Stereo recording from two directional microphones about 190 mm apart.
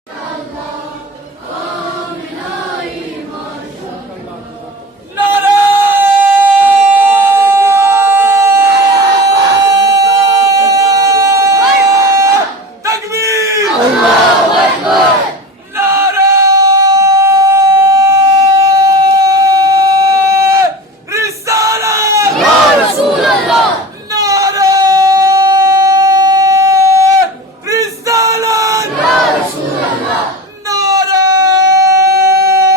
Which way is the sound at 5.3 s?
10° right (ahead or behind).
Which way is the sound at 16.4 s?
15° right (ahead or behind).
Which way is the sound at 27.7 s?
15° right (ahead or behind).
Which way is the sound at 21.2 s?
15° right (ahead or behind).